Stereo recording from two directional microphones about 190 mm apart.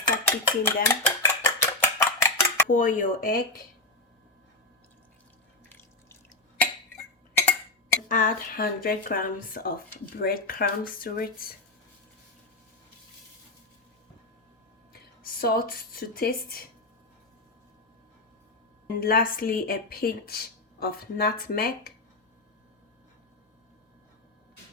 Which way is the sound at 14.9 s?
50° left (ahead or behind).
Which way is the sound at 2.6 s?
45° left (ahead or behind).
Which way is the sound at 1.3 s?
15° left (ahead or behind).